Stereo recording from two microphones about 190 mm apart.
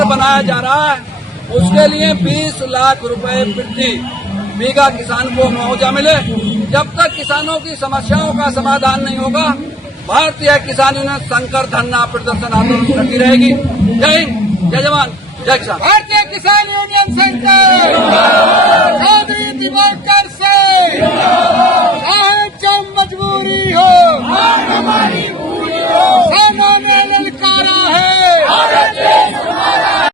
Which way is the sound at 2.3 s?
Centre (ahead or behind).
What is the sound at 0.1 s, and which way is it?
Speech, centre (ahead or behind).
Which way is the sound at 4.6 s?
Centre (ahead or behind).